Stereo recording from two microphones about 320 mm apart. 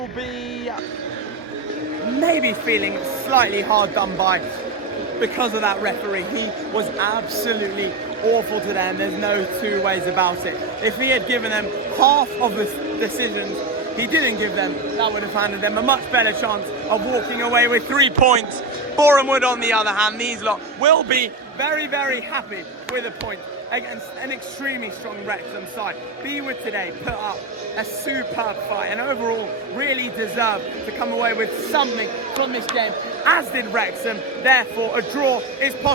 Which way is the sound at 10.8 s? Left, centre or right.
Centre.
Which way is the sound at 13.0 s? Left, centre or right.
Centre.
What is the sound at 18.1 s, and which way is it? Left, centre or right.
Speech, centre.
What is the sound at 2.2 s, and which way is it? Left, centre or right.
Speech, centre.